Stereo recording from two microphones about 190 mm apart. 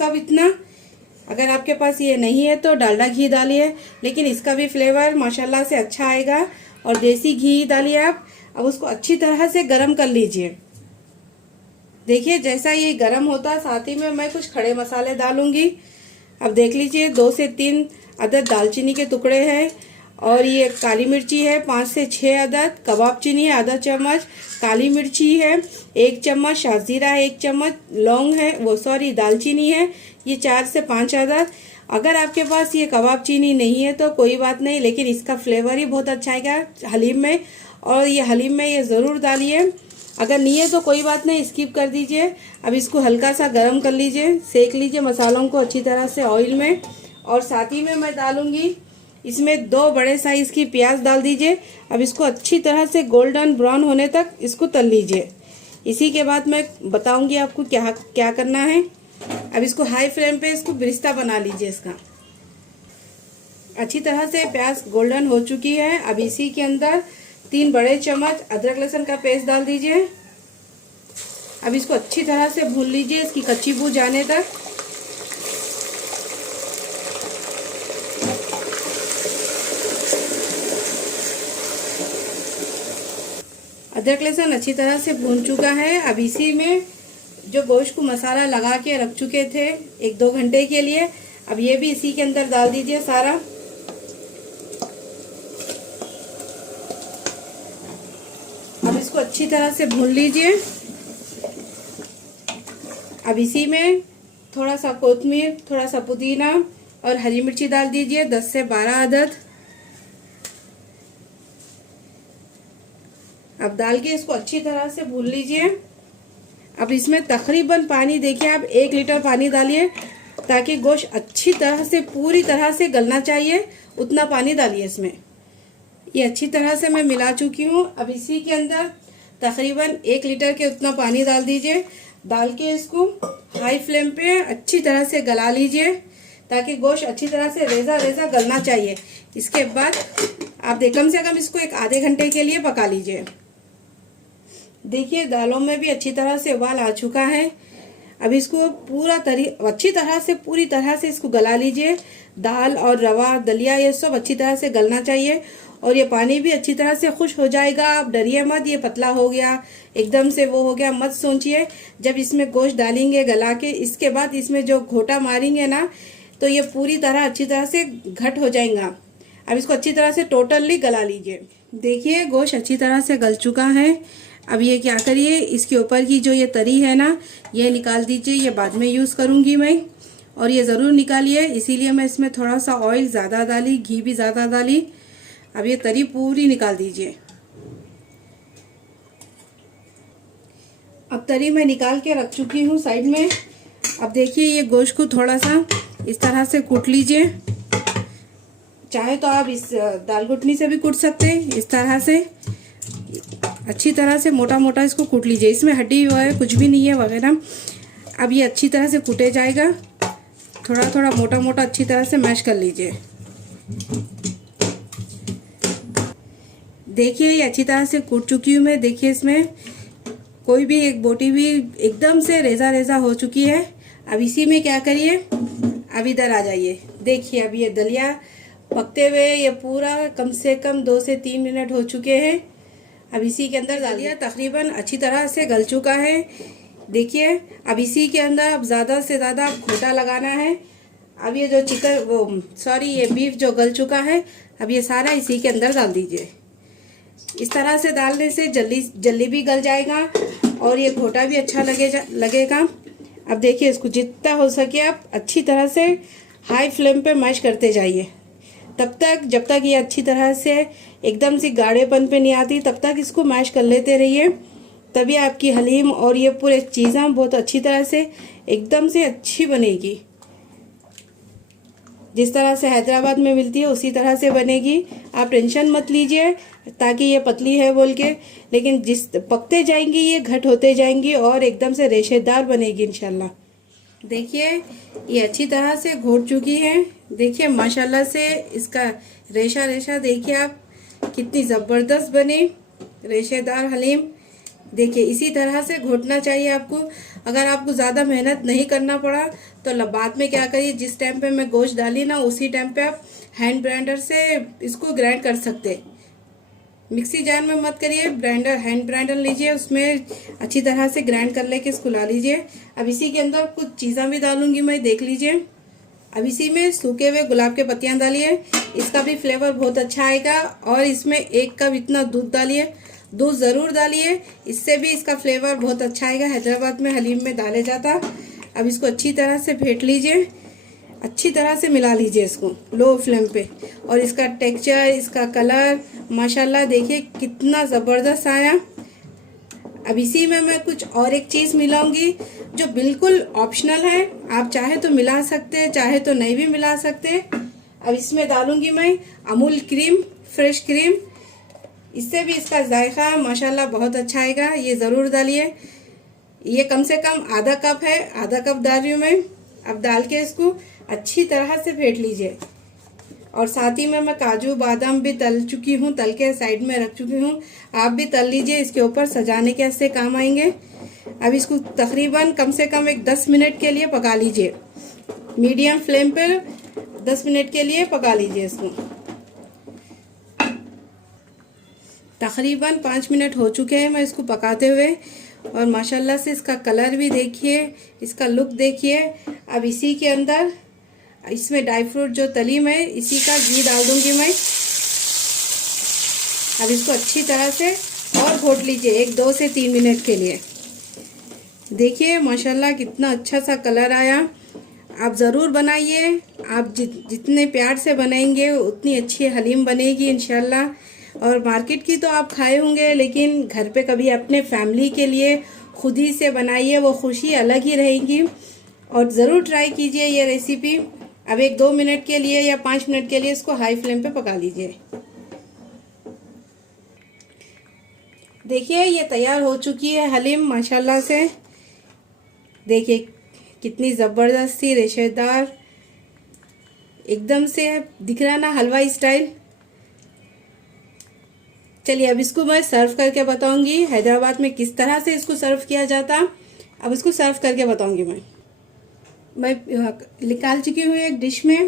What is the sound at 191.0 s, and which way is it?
A woman's voice, 50° right (ahead or behind).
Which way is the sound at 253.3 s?
40° left (ahead or behind).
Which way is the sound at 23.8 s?
40° left (ahead or behind).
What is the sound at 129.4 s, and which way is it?
A woman's voice, 50° left (ahead or behind).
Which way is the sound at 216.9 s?
60° left (ahead or behind).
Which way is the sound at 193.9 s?
50° right (ahead or behind).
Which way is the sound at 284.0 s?
55° left (ahead or behind).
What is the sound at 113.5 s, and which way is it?
A woman's voice, 55° left (ahead or behind).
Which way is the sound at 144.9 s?
40° left (ahead or behind).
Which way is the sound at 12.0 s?
40° left (ahead or behind).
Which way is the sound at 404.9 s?
55° left (ahead or behind).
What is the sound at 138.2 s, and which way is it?
A woman's voice, 50° left (ahead or behind).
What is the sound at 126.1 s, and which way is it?
A woman's voice, 50° left (ahead or behind).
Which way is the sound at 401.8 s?
55° left (ahead or behind).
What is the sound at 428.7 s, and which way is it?
Speech, 30° right (ahead or behind).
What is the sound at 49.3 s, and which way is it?
Speech, 40° left (ahead or behind).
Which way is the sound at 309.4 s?
55° left (ahead or behind).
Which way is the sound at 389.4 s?
50° left (ahead or behind).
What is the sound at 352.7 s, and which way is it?
A woman's voice, 50° left (ahead or behind).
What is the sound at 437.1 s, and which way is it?
Speech, 40° right (ahead or behind).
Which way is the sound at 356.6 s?
50° left (ahead or behind).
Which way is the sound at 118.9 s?
35° left (ahead or behind).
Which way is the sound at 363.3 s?
45° left (ahead or behind).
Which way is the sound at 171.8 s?
55° right (ahead or behind).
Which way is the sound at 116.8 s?
45° left (ahead or behind).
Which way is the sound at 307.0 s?
55° left (ahead or behind).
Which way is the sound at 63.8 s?
40° left (ahead or behind).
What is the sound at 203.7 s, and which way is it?
A woman's voice, 50° right (ahead or behind).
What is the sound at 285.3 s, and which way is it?
A woman's voice, 50° left (ahead or behind).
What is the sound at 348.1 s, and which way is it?
A woman's voice, 35° left (ahead or behind).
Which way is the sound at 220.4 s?
60° left (ahead or behind).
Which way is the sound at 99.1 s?
45° left (ahead or behind).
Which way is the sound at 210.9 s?
55° right (ahead or behind).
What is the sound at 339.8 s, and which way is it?
A woman's voice, 50° left (ahead or behind).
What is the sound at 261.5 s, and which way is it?
A woman's voice, 40° left (ahead or behind).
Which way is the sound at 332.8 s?
55° left (ahead or behind).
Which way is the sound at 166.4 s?
40° left (ahead or behind).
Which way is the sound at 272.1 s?
45° left (ahead or behind).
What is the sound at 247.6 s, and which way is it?
A woman's voice, 50° left (ahead or behind).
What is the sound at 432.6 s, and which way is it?
Speech, 40° right (ahead or behind).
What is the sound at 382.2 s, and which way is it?
Speech, 50° left (ahead or behind).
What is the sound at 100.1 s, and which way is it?
A woman's voice, 45° left (ahead or behind).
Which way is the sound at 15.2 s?
40° left (ahead or behind).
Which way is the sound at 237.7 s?
55° left (ahead or behind).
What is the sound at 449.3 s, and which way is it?
A woman's voice, 50° left (ahead or behind).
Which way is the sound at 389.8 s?
50° left (ahead or behind).